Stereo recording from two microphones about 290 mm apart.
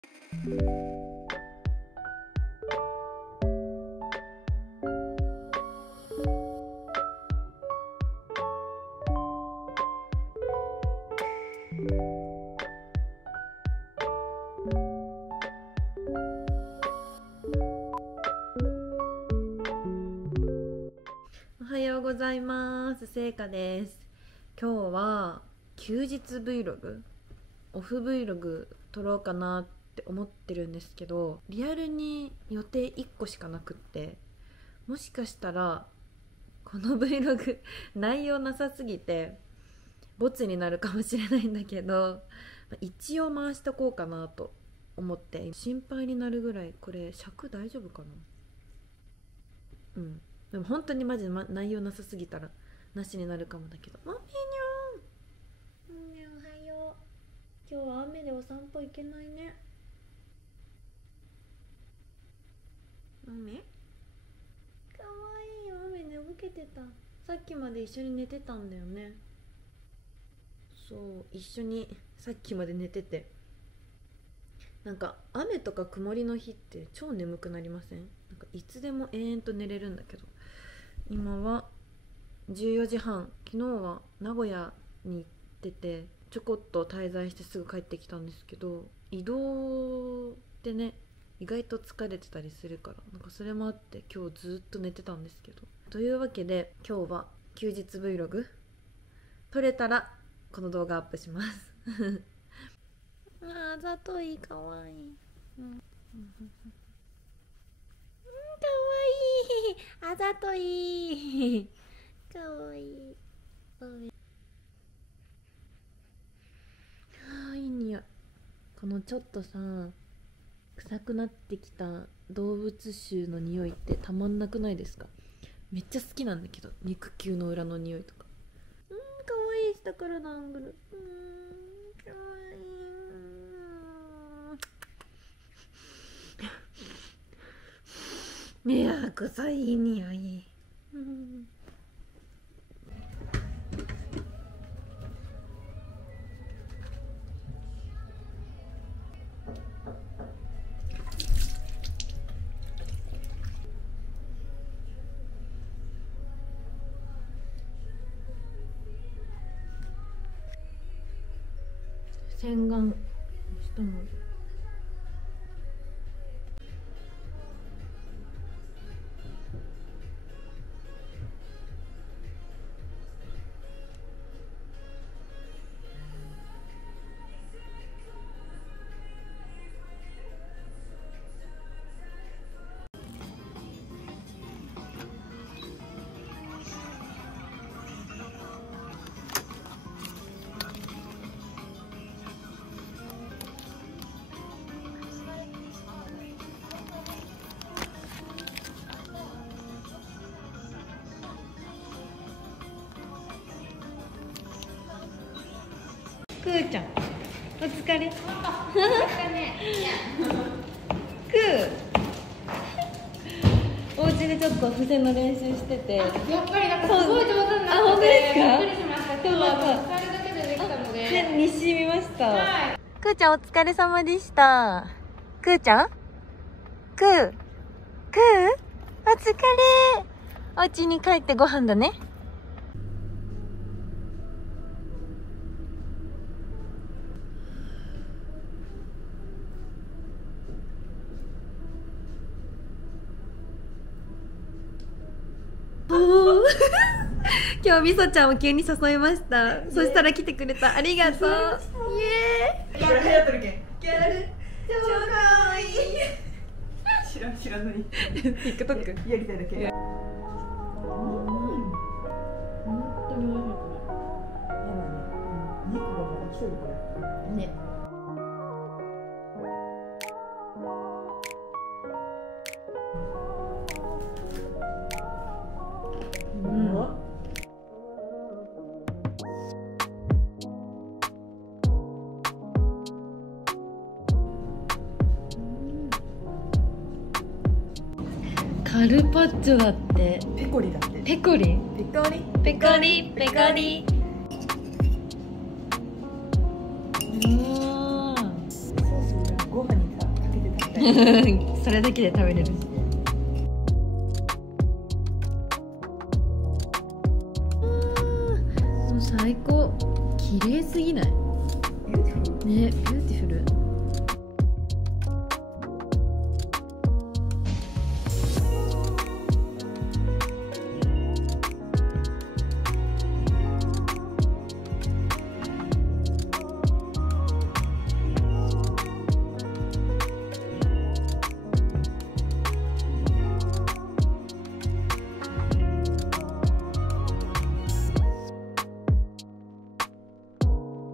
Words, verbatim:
おはようございます。せいかです。今日は休日 Vlog、オフ Vlog 撮ろうかなって思ってるんですけど、リアルに予定いっこしかなくって、もしかしたらこの Vlog 内容なさすぎてボツになるかもしれないんだけど、一応回しとこうかなと思って、心配になるぐらい。これ尺大丈夫かな。うんでも本当にマジで、ま、内容なさすぎたらなしになるかもだけど。マミニョン、ね、おはよう。今日は雨でお散歩行けないね。雨かわいいよ。雨寝ぼけてた。さっきまで一緒に寝てたんだよね。そう、一緒にさっきまで寝てて、なんか雨とか曇りの日って超眠くなりません？なんかいつでも永遠と寝れるんだけど、今はじゅうよじはん。昨日は名古屋に行ってて、ちょこっと滞在してすぐ帰ってきたんですけど、移動ってね意外と疲れてたりするから、なんかそれもあって今日ずっと寝てたんですけど。というわけで今日は休日 Vlog 撮れたらこの動画アップしますあざとい、かわいい、うん、かわいい、あざといかわいい。あー、いい匂い。このちょっとさ臭くなってきた動物臭の匂いってたまんなくないですか？めっちゃ好きなんだけど、肉球の裏の匂いとか。うん、かわいい。下からのアングル、うん、かわいい。いやー、臭い匂い、うん、洗顔したので くーちゃん、お疲れ。くー、お家でちょっと付箋の練習してて。やっぱりなんかすごい上手になってて、びっくりしました。今日は使えるだけでできたので。日誌見ました。はい、くーちゃんお疲れ様でした。くーちゃん、くー、くー、お疲れ。お家に帰ってご飯だね。今日みそちゃんを急に誘いました。そしたら来てくれた。ありがとう。イエーイ。これ流行ってるけん。ギャル超かわいい。知らん知らんのに。TikTok やりたいだけ。本当に美味しい。やだね。肉がまだ一人これ。ね。カルパッチョだって。ペコリだって。ペコリ。ペコリ。ペコリ。ペコリ。ああ。ご飯にかけて食べたい。それだけで食べれる。もう最高。綺麗すぎない。ビューティフル。ね、ビューティフル。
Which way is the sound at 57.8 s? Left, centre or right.
Right.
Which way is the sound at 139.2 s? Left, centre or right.
Centre.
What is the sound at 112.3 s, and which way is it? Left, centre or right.
Speech, centre.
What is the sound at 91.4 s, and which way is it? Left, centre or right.
A woman's voice, centre.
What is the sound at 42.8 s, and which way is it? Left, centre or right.
A woman's voice, centre.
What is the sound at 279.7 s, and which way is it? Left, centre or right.
Music, centre.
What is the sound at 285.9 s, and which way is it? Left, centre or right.
Music, centre.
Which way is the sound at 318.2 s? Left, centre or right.
Centre.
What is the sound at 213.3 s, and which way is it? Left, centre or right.
Speech, centre.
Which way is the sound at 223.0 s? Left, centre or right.
Centre.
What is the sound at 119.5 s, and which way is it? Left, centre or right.
Speech, right.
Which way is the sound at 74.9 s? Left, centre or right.
Centre.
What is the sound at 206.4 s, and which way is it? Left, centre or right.
A woman's voice, centre.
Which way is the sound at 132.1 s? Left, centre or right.
Right.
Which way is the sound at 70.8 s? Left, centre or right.
Centre.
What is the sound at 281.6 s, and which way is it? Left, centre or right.
Music, centre.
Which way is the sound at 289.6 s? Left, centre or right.
Centre.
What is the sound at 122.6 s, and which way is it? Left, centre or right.
Speech, centre.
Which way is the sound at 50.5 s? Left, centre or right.
Centre.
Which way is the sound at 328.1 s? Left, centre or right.
Centre.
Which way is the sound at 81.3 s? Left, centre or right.
Centre.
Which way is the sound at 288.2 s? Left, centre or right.
Centre.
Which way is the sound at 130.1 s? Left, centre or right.
Centre.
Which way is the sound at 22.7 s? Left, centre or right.
Centre.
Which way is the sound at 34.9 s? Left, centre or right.
Centre.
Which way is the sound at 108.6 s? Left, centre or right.
Centre.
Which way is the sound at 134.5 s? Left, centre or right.
Centre.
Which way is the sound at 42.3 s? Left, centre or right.
Centre.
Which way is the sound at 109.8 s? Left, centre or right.
Centre.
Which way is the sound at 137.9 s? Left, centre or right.
Centre.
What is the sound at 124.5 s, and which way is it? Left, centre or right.
A woman's voice, centre.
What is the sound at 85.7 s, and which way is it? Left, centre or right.
A woman's voice, centre.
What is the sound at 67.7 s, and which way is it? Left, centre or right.
A woman's voice, centre.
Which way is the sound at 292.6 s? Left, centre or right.
Centre.